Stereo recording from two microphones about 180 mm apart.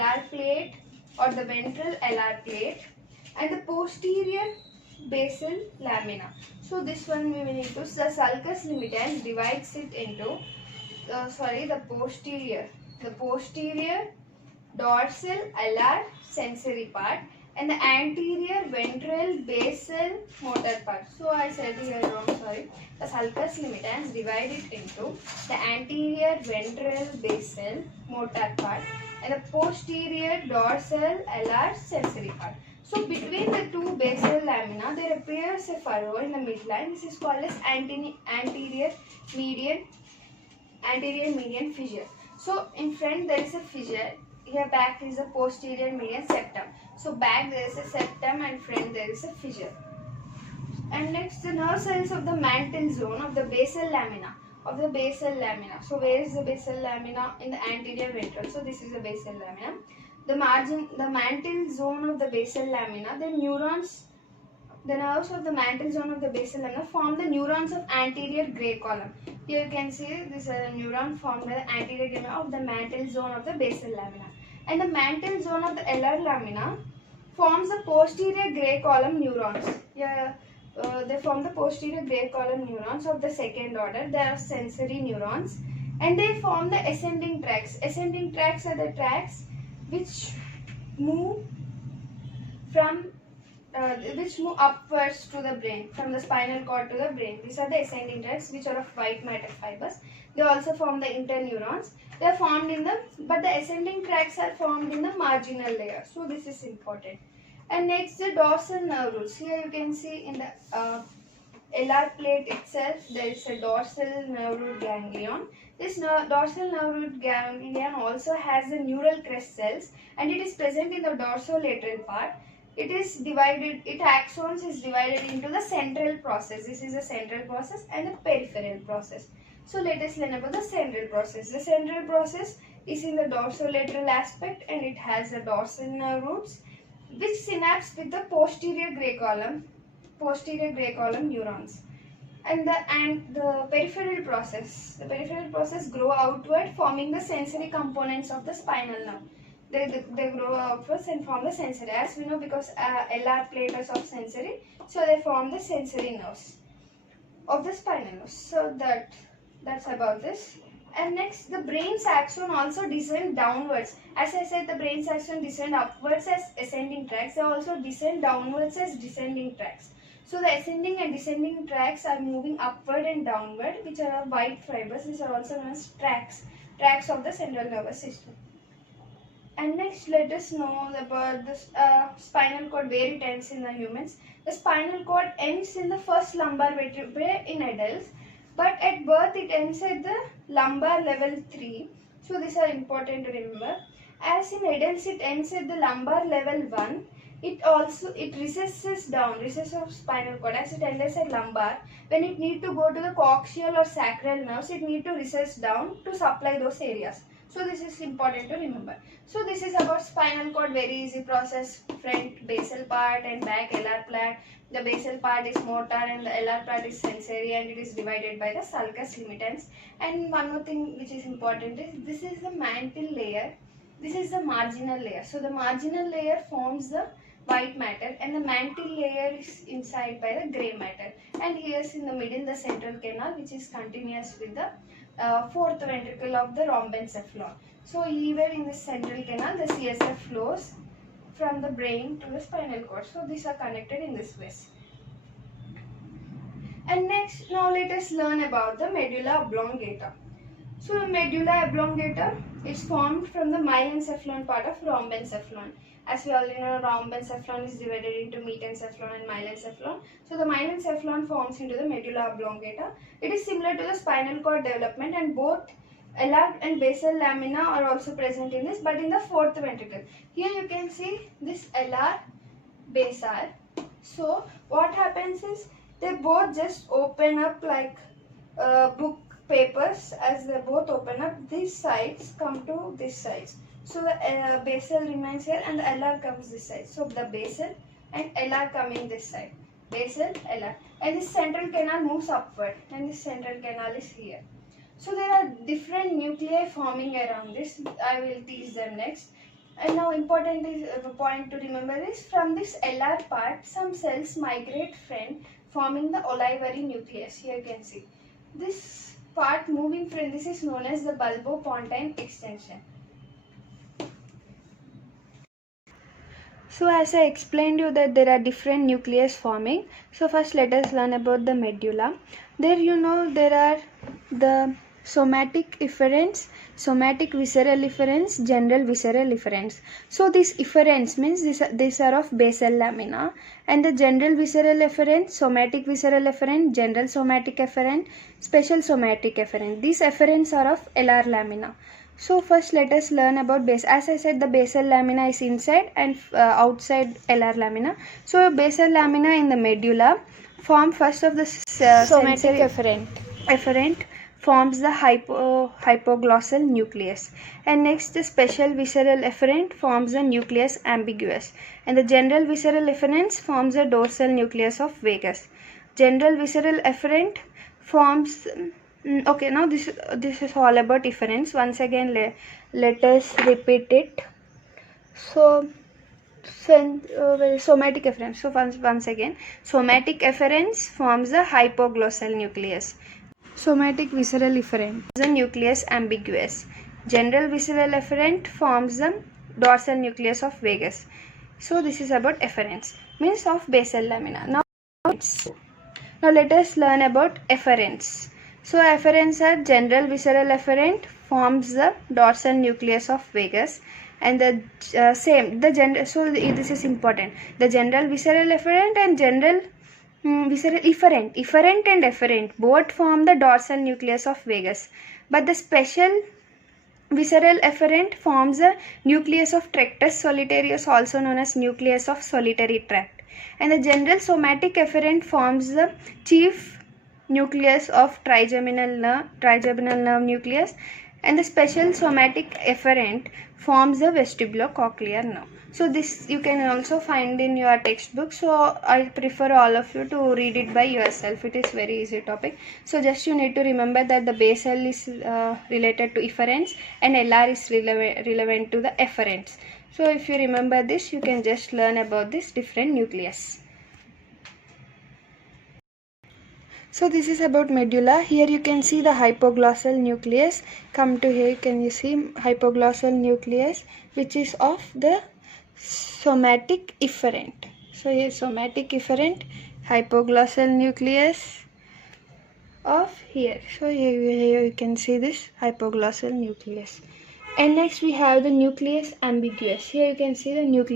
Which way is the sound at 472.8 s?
40° right (ahead or behind).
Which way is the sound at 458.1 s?
25° right (ahead or behind).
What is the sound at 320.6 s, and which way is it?
A woman's voice, 15° right (ahead or behind).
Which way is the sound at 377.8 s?
20° right (ahead or behind).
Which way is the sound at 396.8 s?
15° right (ahead or behind).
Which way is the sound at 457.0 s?
25° right (ahead or behind).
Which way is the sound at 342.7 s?
25° right (ahead or behind).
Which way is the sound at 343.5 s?
20° right (ahead or behind).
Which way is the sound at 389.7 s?
10° right (ahead or behind).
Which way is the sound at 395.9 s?
25° right (ahead or behind).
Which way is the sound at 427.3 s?
15° right (ahead or behind).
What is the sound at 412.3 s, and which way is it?
Speech, 15° right (ahead or behind).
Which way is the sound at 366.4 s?
10° right (ahead or behind).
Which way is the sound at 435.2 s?
15° right (ahead or behind).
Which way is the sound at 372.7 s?
20° right (ahead or behind).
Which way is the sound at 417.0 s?
15° right (ahead or behind).